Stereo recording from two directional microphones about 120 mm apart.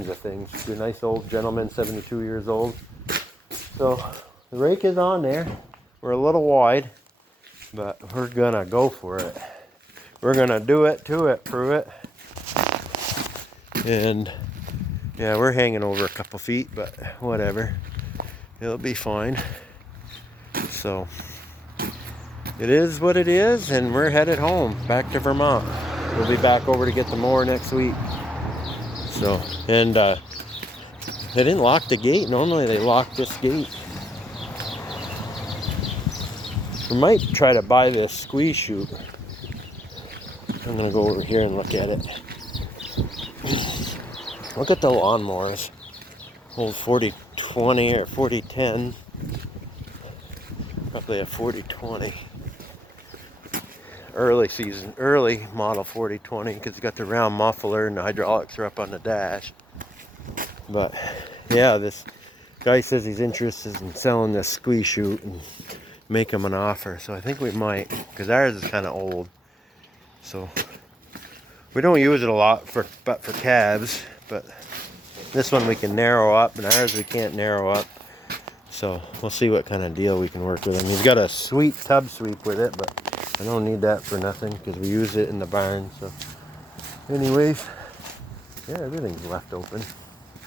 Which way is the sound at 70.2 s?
5° right (ahead or behind).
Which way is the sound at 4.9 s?
5° left (ahead or behind).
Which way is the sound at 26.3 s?
35° left (ahead or behind).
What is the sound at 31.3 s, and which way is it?
Speech, 50° left (ahead or behind).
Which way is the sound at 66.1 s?
40° left (ahead or behind).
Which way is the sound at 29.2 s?
35° left (ahead or behind).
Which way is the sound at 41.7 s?
35° left (ahead or behind).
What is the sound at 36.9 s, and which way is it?
Speech, 40° left (ahead or behind).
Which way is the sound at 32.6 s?
45° left (ahead or behind).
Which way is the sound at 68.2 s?
5° left (ahead or behind).